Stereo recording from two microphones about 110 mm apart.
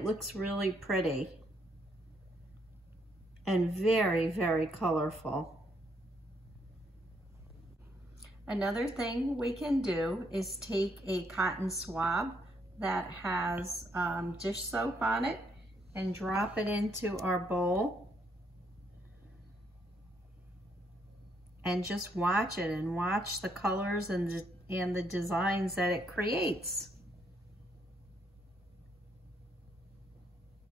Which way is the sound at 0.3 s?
Centre (ahead or behind).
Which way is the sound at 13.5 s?
20° right (ahead or behind).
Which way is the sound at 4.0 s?
Centre (ahead or behind).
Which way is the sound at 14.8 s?
10° right (ahead or behind).